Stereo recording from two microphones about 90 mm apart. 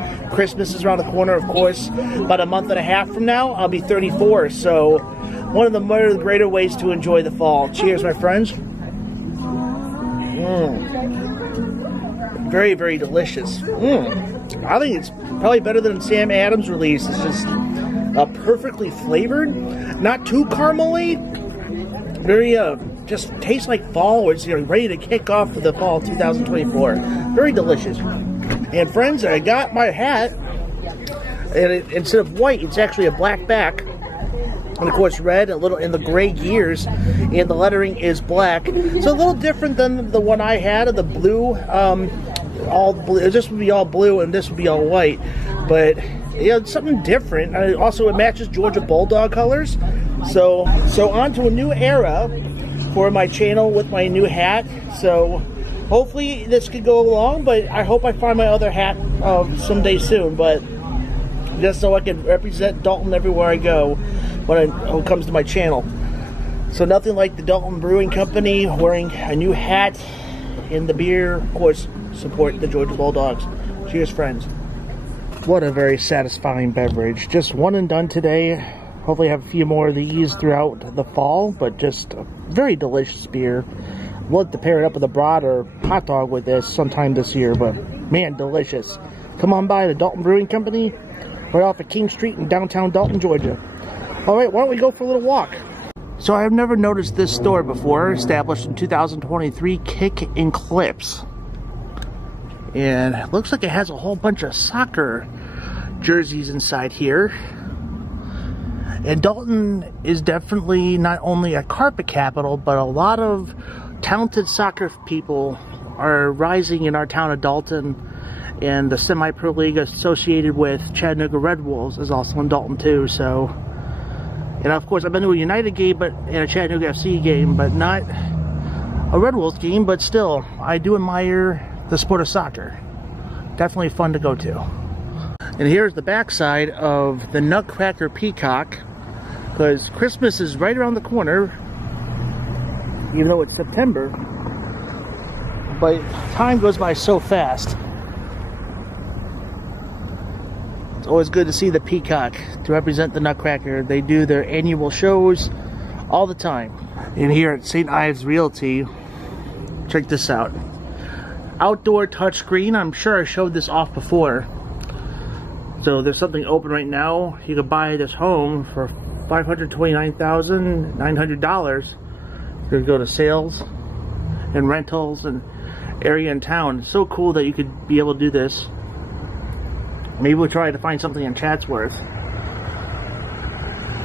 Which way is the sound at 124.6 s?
20° right (ahead or behind).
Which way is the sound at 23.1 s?
5° left (ahead or behind).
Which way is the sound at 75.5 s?
15° right (ahead or behind).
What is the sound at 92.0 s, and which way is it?
Speech, 20° right (ahead or behind).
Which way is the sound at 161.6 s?
15° right (ahead or behind).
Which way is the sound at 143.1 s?
25° right (ahead or behind).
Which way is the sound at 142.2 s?
25° left (ahead or behind).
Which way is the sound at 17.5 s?
30° left (ahead or behind).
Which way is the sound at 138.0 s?
15° right (ahead or behind).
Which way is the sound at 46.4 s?
Centre (ahead or behind).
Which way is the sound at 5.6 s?
10° left (ahead or behind).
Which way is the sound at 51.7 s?
10° left (ahead or behind).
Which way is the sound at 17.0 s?
45° left (ahead or behind).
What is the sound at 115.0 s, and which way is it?
Speech, 15° right (ahead or behind).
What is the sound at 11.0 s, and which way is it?
Chatter, 20° right (ahead or behind).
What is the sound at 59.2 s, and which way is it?
Speech, 20° left (ahead or behind).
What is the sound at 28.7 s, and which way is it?
Speech, 10° left (ahead or behind).